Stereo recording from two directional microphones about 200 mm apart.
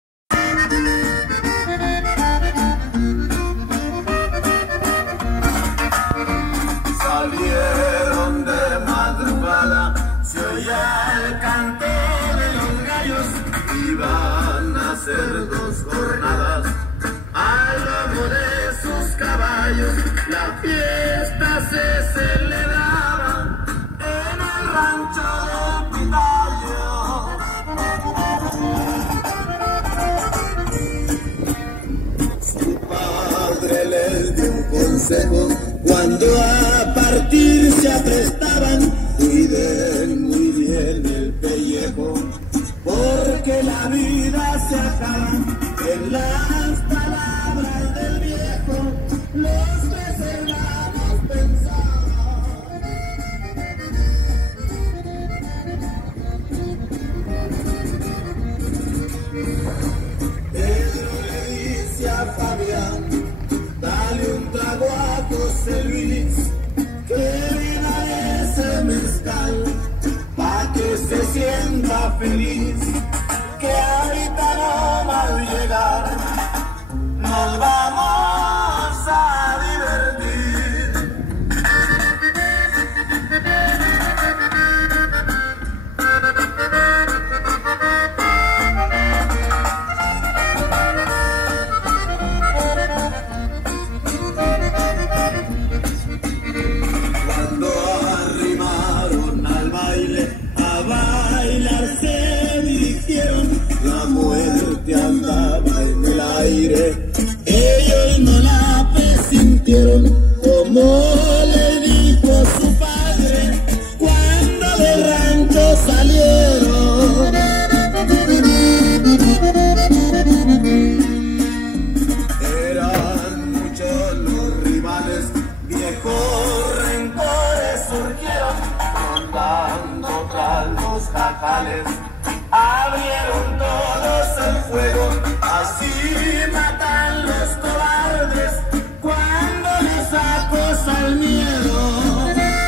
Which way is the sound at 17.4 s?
5° right (ahead or behind).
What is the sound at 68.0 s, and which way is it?
Music, 20° right (ahead or behind).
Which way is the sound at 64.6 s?
55° right (ahead or behind).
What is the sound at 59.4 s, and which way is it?
Music, 30° right (ahead or behind).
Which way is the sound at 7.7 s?
15° right (ahead or behind).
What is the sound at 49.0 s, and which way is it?
Music, 25° right (ahead or behind).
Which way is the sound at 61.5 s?
60° right (ahead or behind).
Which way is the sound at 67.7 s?
40° right (ahead or behind).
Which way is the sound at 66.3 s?
25° right (ahead or behind).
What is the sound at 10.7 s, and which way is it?
Music, 15° right (ahead or behind).